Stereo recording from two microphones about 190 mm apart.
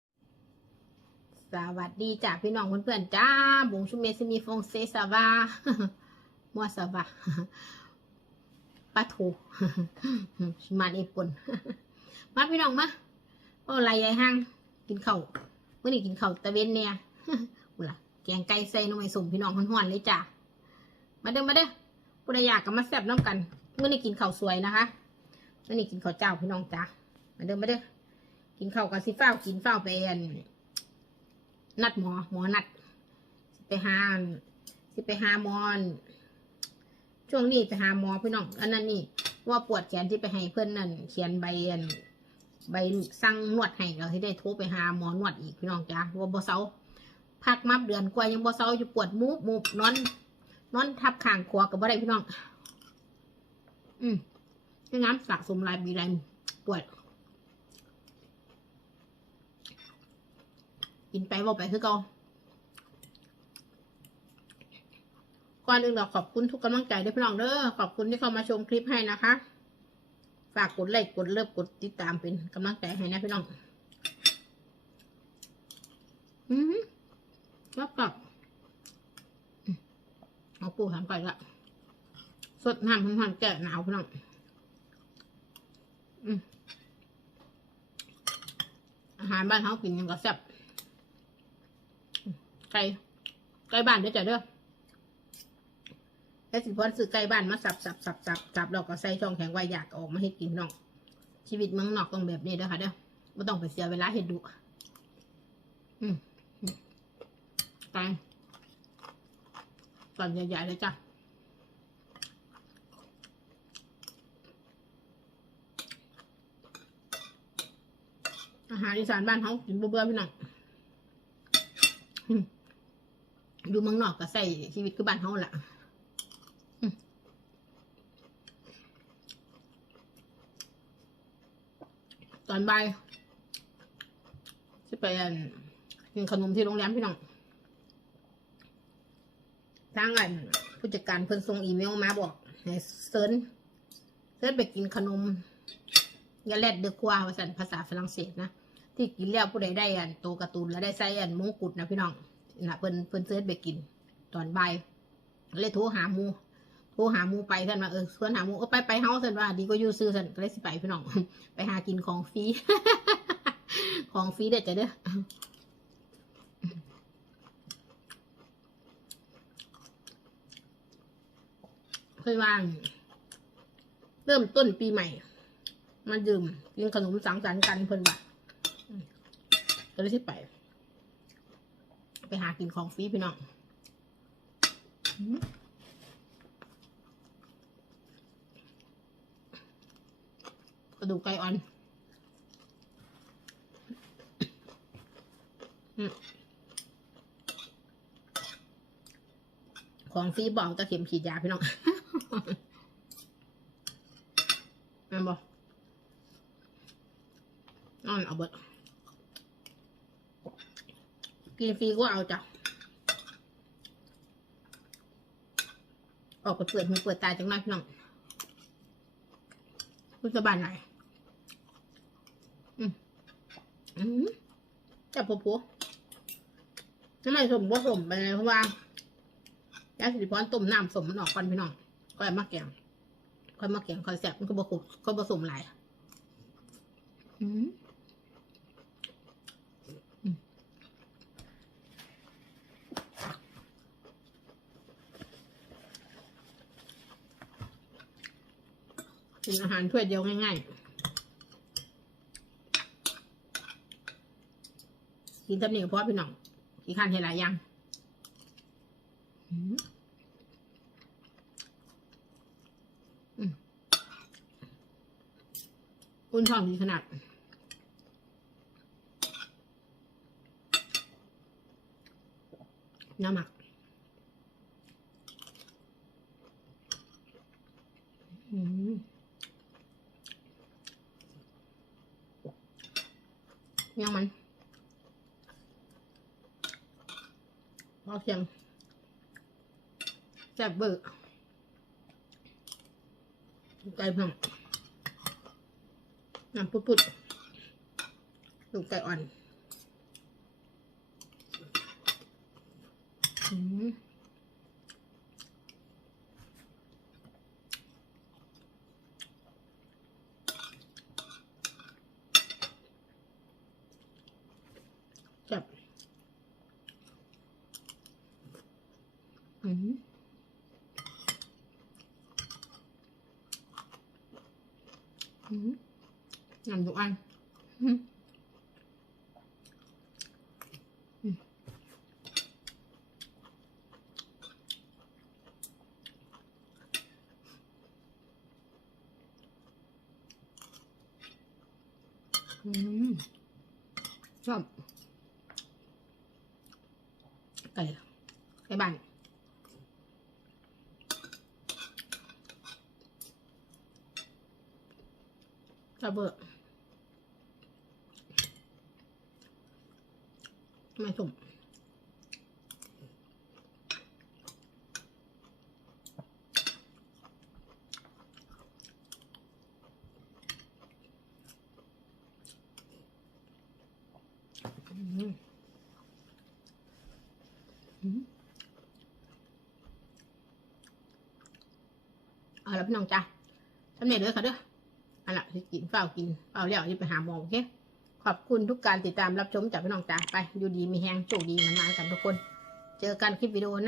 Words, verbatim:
สวัสดีจ้าพี่น้องเพื่อนๆจ้าบุงชุเมซิมีฟงเซซาวามัวซาวาปะถูมาเอปนมาพี่น้องมาโอ้ไรใหญ่ห้างกินข้าวเมื่อนี้กินข้าวตะเวนเนี่ยอุล่ะแกงไก่ใส่น้ำมันสุ่มพี่น้องห่อนๆเลยจ้ามาเด้อมาเด้อผู้ใดอยากกับมาแซ่บน้ำกันเมื่อนี้กินข้าวสวยนะคะเมื่อนี้กินข้าวเจ้าพี่น้องจ้ามาเด้อมาเด้อกินข้าวกับซีฟ้ากินฟ้าไปนัดหมอหมอนัดสิไปหาสิไปหาหมอนช่วงนี้ไปหาหมอพี่น้องอันนั้นนี่ว่าปวดแขนที่ไปให้เพื่อนนั่นเขียนใบใบสั่งนวดให้เราที่ได้โทรไปหาหมอนวดอีกพี่น้องจ้าว่าบ่เซาพักมับเดือนกว่ายังบ่เซาอยู่ปวดมูบมูบนอนนอนทับข่างขวากับบ่ได้พี่น้องอืมยังงั้นสะสมลายบีไรปวดกินไปบอกไปคือเก่าก่อนอื่นเราขอบคุณทุกกำลังใจด้วยพี่น้องเด้อขอบคุณที่เข้ามาชมคลิปให้นะคะฝากกดไลค์กดเลิฟกดติดตามเป็นกำลังใจให้นะพี่น้องอืมแล้วก็เอาปูทำไปละสดน้ำพันๆแก่หนาวพี่น้องอืมอาหารบ้านเขากินยังก็แซ่บไก่ไก่บ้านเด้อจ้ะเด้อแค่สิพรซื้อไก่บ้านมาสับสับสับสับสับเราก็ใส่ช่องแข็งไว้อยากออกมาให้กินน้องชีวิตเมืองนอกต้องแบบนี้เด้อค่ะเด้อไม่ต้องไปเสียเวลาเห็ดดุอืมไก่ตอนใหญ่ๆเลยจ้ะอาหารอีสานบ้านเขากินเบื่อๆพี่น้องอยู่เมืองนอกก็ใส่ชีวิตคือบ้านเขาแหละตอนบ่ายจะไปกินขนมที่โรงแรมพี่น้องทางอันผู้จัดการเพิ่นส่งอีเมลมาบอกให้เซิร์ชเซิร์ชไปกินขนมยาแรดเดอควาภาษาภาษาฝรั่งเศสนะที่กินแล้วผู้ใดได้อันโตการ์ตูนแล้วได้ใส่อันมงกุฎนะพี่น้องนะเพิ่นเพิ่นเซิร์ชไปกินตอนบ่ายเลยโทรหาหมูโทรหาหมูไปท่านว่าเออชวนหาหมูก็ไปไปเฮาท่านว่าดีก็อยู่ซื้อท่านก็เลยสิไปพี่น้องไปหากินของฟรี ของฟรีเด็ดจะเด้อเพิ่นว่าเริ่มต้นปีใหม่มาดื่มกินขนมสังสรรค์กันเพิ่นว่าก็เลยสิไปไปหากินของฟรีพี่น้องกระดูกไก่อ่อนของฟรีบอกตะเข็มฉีดยาพี่น้องนั่นบอกนั่นเอาเบิด กินฟรีก็เอาจ้ะออกไปเปิดหูเปิดตาจังมากพี่น้องคุณสบายไหนอืมอืมจับผัวผัวทำไมสมบ่สมไปเลยเพราะว่ายาสิริพรต้มน้ำสมมันออกก่อนพี่น้องค่อยมาแกงค่อยมาแกงค่อยแซ่บมันก็บ่ขมก็บ่สมหลายอืมกินอาหารถ้วยเดียวง่ายๆกินตำหนิกับพ่อพี่น้องกินข้าวเทหลายอย่างอุ่นท้องดีขนาดน้ำหมักอืมยังมันพอเพียงแซ่บเบอร์ไก่พังน้ำปุดๆลูกไก่อ่อนอืมจับอืมอืมน้ำทุกอันอืมอืมอืมชอบไก่ไก่บ้านชอบเบอร์ไม่สุ่มอืมเอาละพี่น้องจ้ะทำเนียดเลยค่ะเด้ออันละที่กินเปล่ากินเปล่าแล้วที่ไปหาหมอโอเคขอบคุณทุกการติดตามรับชมจากพี่น้องจ้ะไปอยู่ดีมีแฮงโชคดีมันมากันทุกคนเจอกันคลิปวิดีโอนะ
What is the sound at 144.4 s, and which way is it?
Speech, 15° left (ahead or behind).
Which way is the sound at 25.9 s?
15° left (ahead or behind).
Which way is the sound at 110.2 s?
10° left (ahead or behind).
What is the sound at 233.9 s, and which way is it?
Speech, 15° left (ahead or behind).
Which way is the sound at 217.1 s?
15° left (ahead or behind).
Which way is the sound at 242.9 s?
10° left (ahead or behind).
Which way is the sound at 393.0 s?
15° left (ahead or behind).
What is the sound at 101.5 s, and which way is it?
Speech, 10° left (ahead or behind).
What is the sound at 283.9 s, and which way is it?
Speech, 15° left (ahead or behind).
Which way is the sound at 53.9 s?
15° left (ahead or behind).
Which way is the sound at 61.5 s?
15° left (ahead or behind).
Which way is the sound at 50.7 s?
15° left (ahead or behind).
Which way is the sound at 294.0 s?
10° left (ahead or behind).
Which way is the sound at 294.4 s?
15° right (ahead or behind).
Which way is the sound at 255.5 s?
10° left (ahead or behind).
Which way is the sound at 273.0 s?
15° left (ahead or behind).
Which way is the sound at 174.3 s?
10° left (ahead or behind).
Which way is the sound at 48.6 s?
10° left (ahead or behind).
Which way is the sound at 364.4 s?
Centre (ahead or behind).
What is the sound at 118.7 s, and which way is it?
Speech, 10° left (ahead or behind).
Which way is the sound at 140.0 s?
10° left (ahead or behind).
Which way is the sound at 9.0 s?
15° left (ahead or behind).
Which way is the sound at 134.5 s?
15° left (ahead or behind).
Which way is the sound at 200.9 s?
20° right (ahead or behind).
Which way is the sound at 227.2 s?
10° left (ahead or behind).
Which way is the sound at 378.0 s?
15° left (ahead or behind).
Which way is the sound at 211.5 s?
5° left (ahead or behind).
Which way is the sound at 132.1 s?
10° left (ahead or behind).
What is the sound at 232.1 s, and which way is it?
Speech, 10° left (ahead or behind).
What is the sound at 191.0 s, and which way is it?
A woman's voice, 15° left (ahead or behind).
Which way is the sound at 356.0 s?
15° left (ahead or behind).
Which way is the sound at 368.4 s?
10° left (ahead or behind).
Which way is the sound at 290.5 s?
15° left (ahead or behind).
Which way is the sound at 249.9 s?
10° left (ahead or behind).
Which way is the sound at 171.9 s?
10° left (ahead or behind).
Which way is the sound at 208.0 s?
15° left (ahead or behind).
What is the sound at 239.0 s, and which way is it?
Finger snapping, 15° left (ahead or behind).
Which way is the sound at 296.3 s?
15° left (ahead or behind).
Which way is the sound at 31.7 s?
15° left (ahead or behind).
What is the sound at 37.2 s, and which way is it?
A woman's voice, 15° left (ahead or behind).